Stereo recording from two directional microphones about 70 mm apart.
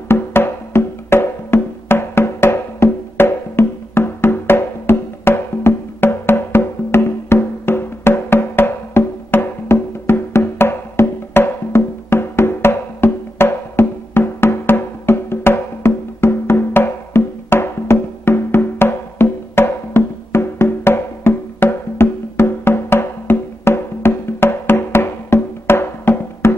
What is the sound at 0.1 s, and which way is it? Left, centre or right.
Music, left.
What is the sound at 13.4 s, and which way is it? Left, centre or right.
Music, left.